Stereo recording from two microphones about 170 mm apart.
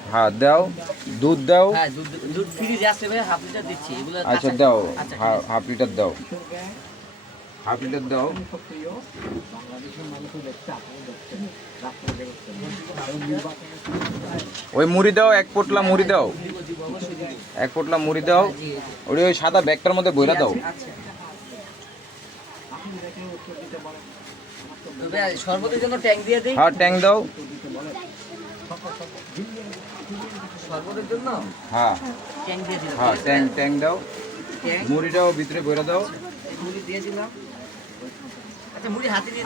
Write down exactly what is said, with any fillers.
হ্যাঁ দাও, দুধ দাও। হ্যাঁ দুধ দুধ ফ্রিজে আছে ভাই, হাফ লিটার দিচ্ছি এগুলো। আচ্ছা দাও, হাফ লিটার দাও, হাফ লিটার দাও। ওই মুড়ি দাও, এক পোটলা মুড়ি দাও, এক পোটলা মুড়ি দাও। ওই ওই সাদা ব্যাগটার মধ্যে বইরা দাও। শরবতের জন্য ট্যাঙ্ক দিয়ে দেই। হ্যাঁ ট্যাঙ্ক দাও শরবতের জন্য। হ্যাঁ ট্যাঙ্ক দিয়ে দিলাম। হ্যাঁ ট্যাঙ্ক ট্যাঙ্ক দাও। মুড়িটাও ভিতরে বইরা দাও। মুড়ি দিয়ে দিলাম। আচ্ছা মুড়ি হাতে নিয়ে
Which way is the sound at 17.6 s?
10° left (ahead or behind).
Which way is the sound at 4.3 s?
30° left (ahead or behind).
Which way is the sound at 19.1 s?
25° left (ahead or behind).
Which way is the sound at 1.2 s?
25° left (ahead or behind).